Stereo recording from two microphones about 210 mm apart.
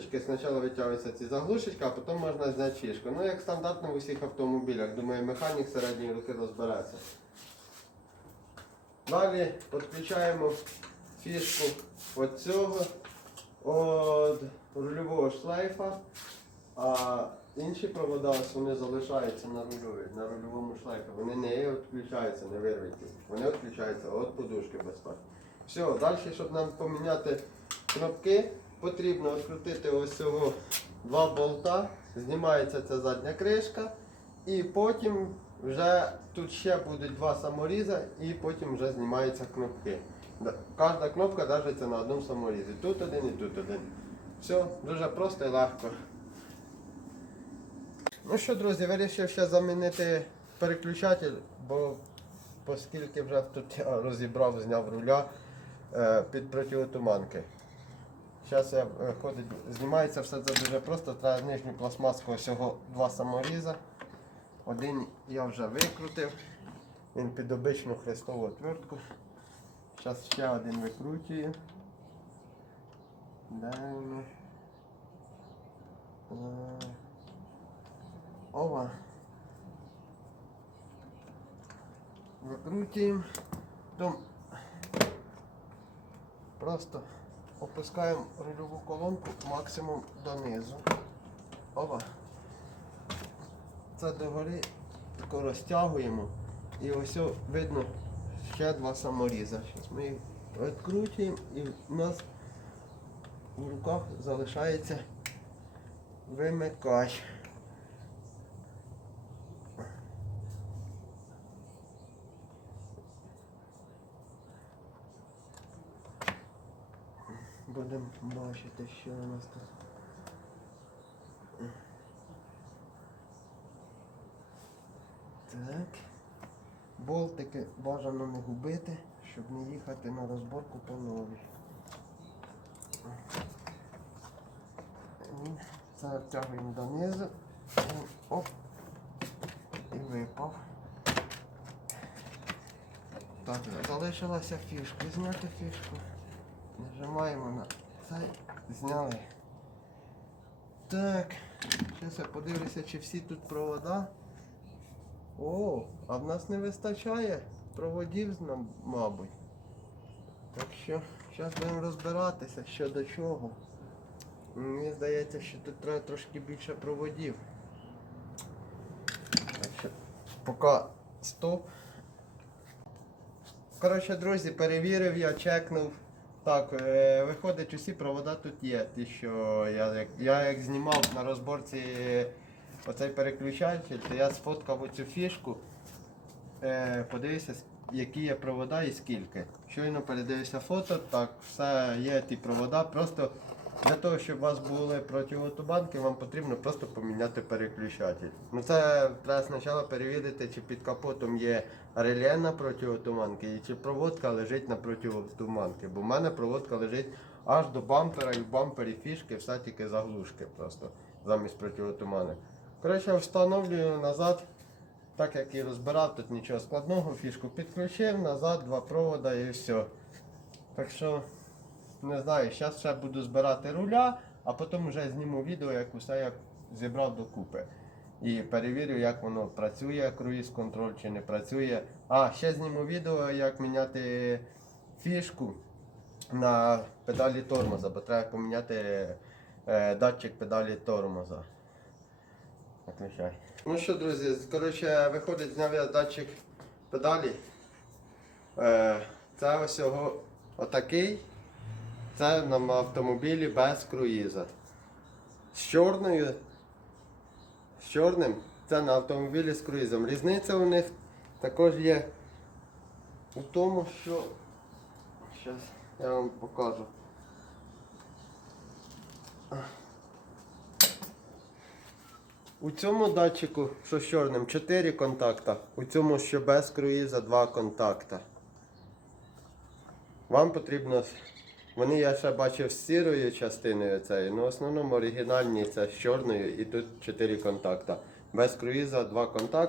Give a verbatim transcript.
Спочатку витягуються ці заглушечки, а потім можна зняти фішку. Ну, як стандартно в усіх автомобілях. Думаю, механік середньої руки розбереться. Далі підключаємо фішку від цього, від рульового шлейфа, а інші провода ось вони залишаються на рульові, на рульовому шлейфі. Вони не відключаються, не вирваті. Вони відключаються від подушки безпеки. Все, далі, щоб нам поміняти кнопки, потрібно відкрутити ось цього два болта, знімається ця задня кришка, і потім вже тут ще будуть два саморізи, і потім вже знімаються кнопки. Кожна кнопка держиться на одному саморізі. Тут один і тут один. Все, дуже просто і легко. Ну що, друзі, вирішив ще замінити переключатель, бо оскільки вже тут я розібрав, зняв руля е, під противотуманки. Зараз я ходить, знімається все це дуже просто, треба нижню пластмаску, всього два саморіза. Один я вже викрутив, він під обичну хрестову отвертку. Зараз ще один викручую. Даємо. Ова. Викручуємо. Потім просто опускаємо рульову колонку максимум донизу. Ова. Це догори тако розтягуємо. І ось видно ще два саморізи. Зараз ми їх відкручуємо і у нас в руках залишається вимикач. Будемо бачити, що у нас тут. Так. Болтики бажано не губити, щоб не їхати на розборку по новій. Це втягуємо донизу. Оп. І випав. Так, залишилося фішку. Зняти фішку. Нажимаємо на цей, зняли. Так, зараз я подивлюся, чи всі тут провода. О, а в нас не вистачає проводів, мабуть. Так що, зараз будемо розбиратися, що до чого. Мені здається, що тут треба трошки більше проводів. Так що, поки стоп. Коротше, друзі, перевірив я, чекнув. Так, виходить, усі провода тут є. Ті, що я, як, я як знімав на розборці оцей переключатель, то я сфоткав оцю фішку, е, подивився, які є провода і скільки. Щойно передивився фото, так, все є ті провода. Просто для того, щоб у вас були противотуманки, вам потрібно просто поміняти переключатель. Ну це треба спочатку перевірити, чи під капотом є реле на противотуманки, і чи проводка лежить на противотуманки. Бо в мене проводка лежить аж до бампера, і в бампері фішки, все тільки заглушки просто, замість противотуманок. Коротше, встановлюю назад, так як і розбирав, тут нічого складного, фішку підключив, назад, два провода і все. Так що, не знаю, зараз ще буду збирати руля, а потім вже зніму відео, як усе я зібрав докупи. І перевірю, як воно працює, круїз-контроль чи не працює. А, ще зніму відео, як міняти фішку на педалі тормоза, бо треба поміняти е, датчик педалі тормоза. Отвечай. Ну що, друзі, коротше, виходить, зняв я датчик педалі. Е, це ось його отакий. Це на автомобілі без круїза. З чорною, з чорним це на автомобілі з круїзом. Різниця у них також є у тому, що... Зараз я вам покажу. У цьому датчику, що з чорним, чотири контакта. У цьому, що без круїза, два контакта. Вам потрібно... Вони, я ще бачив, з сірою частиною цієї, але в основному оригінальні це з чорною і тут чотири контакта. Без круїза два контакти.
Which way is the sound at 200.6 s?
15° right (ahead or behind).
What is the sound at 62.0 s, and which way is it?
Speech, 15° right (ahead or behind).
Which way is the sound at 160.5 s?
5° left (ahead or behind).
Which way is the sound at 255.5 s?
10° right (ahead or behind).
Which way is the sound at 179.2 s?
10° right (ahead or behind).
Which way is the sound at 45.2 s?
5° right (ahead or behind).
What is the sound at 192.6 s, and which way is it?
Speech, 10° right (ahead or behind).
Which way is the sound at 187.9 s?
5° right (ahead or behind).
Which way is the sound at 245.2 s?
5° right (ahead or behind).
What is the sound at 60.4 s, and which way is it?
A man's voice, centre (ahead or behind).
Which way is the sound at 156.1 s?
Centre (ahead or behind).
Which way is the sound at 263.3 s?
Centre (ahead or behind).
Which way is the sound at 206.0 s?
15° right (ahead or behind).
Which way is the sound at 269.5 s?
5° left (ahead or behind).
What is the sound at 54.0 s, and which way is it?
Speech, 15° right (ahead or behind).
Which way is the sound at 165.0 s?
Centre (ahead or behind).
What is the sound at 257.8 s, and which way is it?
A man's voice, 10° right (ahead or behind).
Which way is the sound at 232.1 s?
10° right (ahead or behind).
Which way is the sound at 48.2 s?
15° right (ahead or behind).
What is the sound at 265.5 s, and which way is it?
A man's voice, 5° left (ahead or behind).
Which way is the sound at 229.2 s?
10° right (ahead or behind).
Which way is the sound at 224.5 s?
10° right (ahead or behind).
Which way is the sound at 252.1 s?
5° right (ahead or behind).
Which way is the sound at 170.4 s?
15° right (ahead or behind).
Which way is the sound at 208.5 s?
10° right (ahead or behind).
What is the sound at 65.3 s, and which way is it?
A man's voice, centre (ahead or behind).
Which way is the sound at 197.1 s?
15° right (ahead or behind).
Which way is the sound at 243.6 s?
Centre (ahead or behind).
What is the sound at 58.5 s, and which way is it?
Speech, 15° right (ahead or behind).